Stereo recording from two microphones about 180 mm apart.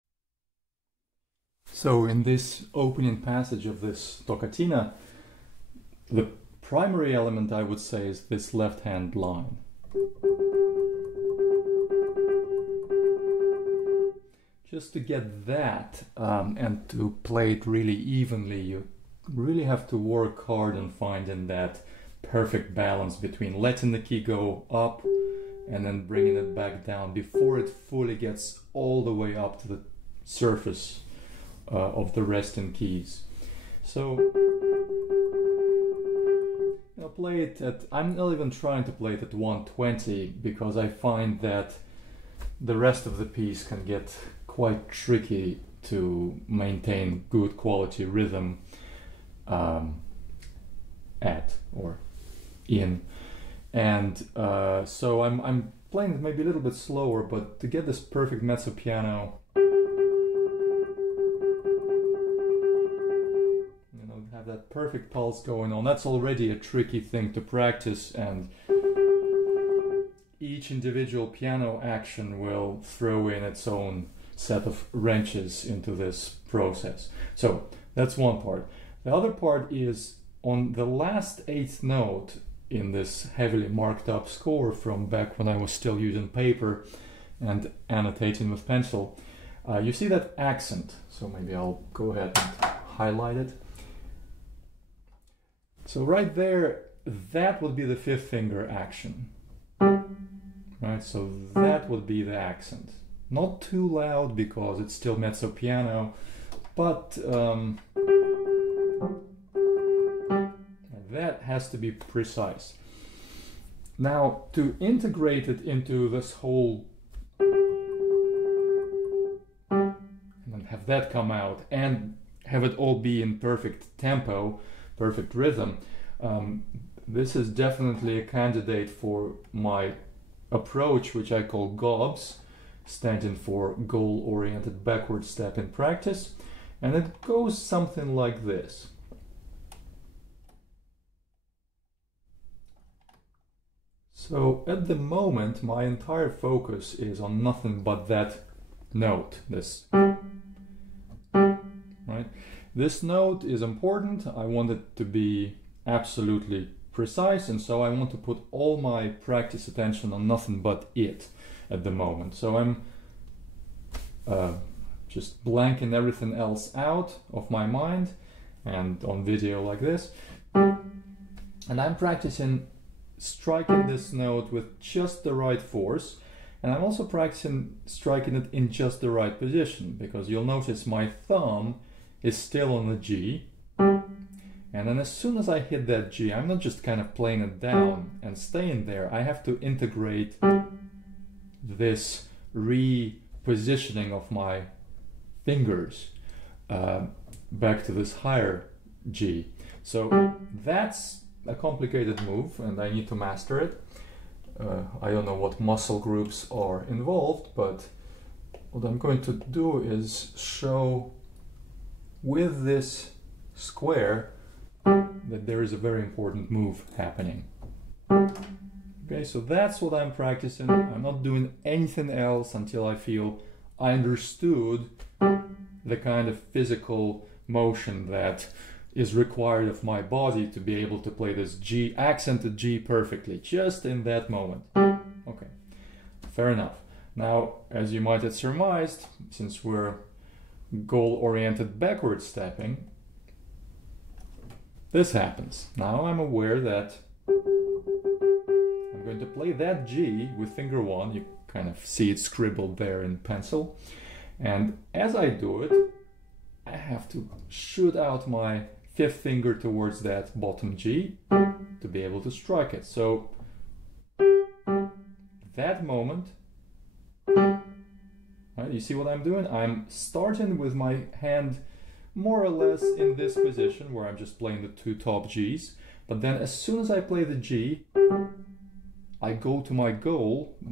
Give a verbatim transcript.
So in this opening passage of this Toccatina, the primary element, I would say, is this left-hand line. Just to get that um, and to play it really evenly, you really have to work hard on finding that perfect balance between letting the key go up and then bringing it back down before it fully gets all the way up to the surface uh, of the resting keys. So, you know, play it at, I'm not even trying to play it at one twenty because I find that the rest of the piece can get quite tricky to maintain good quality rhythm um, at or in. And uh, so I'm, I'm playing it maybe a little bit slower, but to get this perfect mezzo piano, you know, have that perfect pulse going on, that's already a tricky thing to practice, and each individual piano action will throw in its own set of wrenches into this process. So that's one part. The other part is on the last eighth note in this heavily marked up score from back when I was still using paper and annotating with pencil. Uh, you see that accent, so maybe I'll go ahead and highlight it. So right there, that would be the fifth finger action. Right, so that would be the accent. Not too loud because it's still mezzo piano, but um, that has to be precise. Now, to integrate it into this whole, and then have that come out and have it all be in perfect tempo, perfect rhythm, um, this is definitely a candidate for my approach, which I call GOBS, standing for goal-oriented backward step in practice, and it goes something like this. So at the moment my entire focus is on nothing but that note, this, right? This note is important. I want it to be absolutely precise, and so I want to put all my practice attention on nothing but it at the moment. So I'm uh, just blanking everything else out of my mind and on video like this, and I'm practicing striking this note with just the right force, and I'm also practicing striking it in just the right position, because you'll notice my thumb is still on the G, and then as soon as I hit that G, I'm not just kind of playing it down and staying there. I have to integrate this repositioning of my fingers uh, back to this higher G. So that's a complicated move, and I need to master it. Uh, I don't know what muscle groups are involved, but what I'm going to do is show with this square that there is a very important move happening. Okay, so that's what I'm practicing. I'm not doing anything else until I feel I understood the kind of physical motion that is required of my body to be able to play this G, accented G perfectly, just in that moment. Okay, fair enough. Now, as you might have surmised, since we're goal-oriented backward stepping, this happens. Now I'm aware that I'm going to play that G with finger one. You kind of see it scribbled there in pencil. And as I do it, I have to shoot out my fifth finger towards that bottom G to be able to strike it. So that moment, right, you see what I'm doing? I'm starting with my hand more or less in this position where I'm just playing the two top Gs, but then as soon as I play the G, I go to my goal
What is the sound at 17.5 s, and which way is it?
Speech, 35° right (ahead or behind).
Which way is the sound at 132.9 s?
45° right (ahead or behind).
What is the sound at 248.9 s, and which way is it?
Speech, 40° right (ahead or behind).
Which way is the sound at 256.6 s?
45° right (ahead or behind).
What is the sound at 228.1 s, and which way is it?
Speech, 45° right (ahead or behind).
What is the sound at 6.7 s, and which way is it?
Speech, 35° right (ahead or behind).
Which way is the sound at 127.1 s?
35° right (ahead or behind).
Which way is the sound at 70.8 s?
55° right (ahead or behind).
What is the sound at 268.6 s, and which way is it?
Speech, 45° right (ahead or behind).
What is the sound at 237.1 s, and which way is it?
Speech, 40° right (ahead or behind).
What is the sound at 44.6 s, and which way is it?
Speech, 40° right (ahead or behind).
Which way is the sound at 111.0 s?
40° right (ahead or behind).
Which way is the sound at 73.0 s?
45° right (ahead or behind).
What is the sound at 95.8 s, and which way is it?
Speech, 45° right (ahead or behind).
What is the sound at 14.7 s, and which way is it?
Speech, 40° right (ahead or behind).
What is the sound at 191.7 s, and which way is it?
Speech, 45° right (ahead or behind).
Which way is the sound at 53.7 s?
25° right (ahead or behind).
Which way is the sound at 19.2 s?
25° right (ahead or behind).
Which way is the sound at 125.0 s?
25° right (ahead or behind).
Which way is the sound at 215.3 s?
50° right (ahead or behind).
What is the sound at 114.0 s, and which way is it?
Speech, 25° right (ahead or behind).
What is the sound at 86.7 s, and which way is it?
Speech, 35° right (ahead or behind).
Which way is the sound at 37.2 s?
30° right (ahead or behind).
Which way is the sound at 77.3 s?
45° right (ahead or behind).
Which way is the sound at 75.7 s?
50° right (ahead or behind).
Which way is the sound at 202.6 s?
25° right (ahead or behind).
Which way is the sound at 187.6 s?
45° right (ahead or behind).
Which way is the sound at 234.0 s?
45° right (ahead or behind).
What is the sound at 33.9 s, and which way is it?
Speech, 40° right (ahead or behind).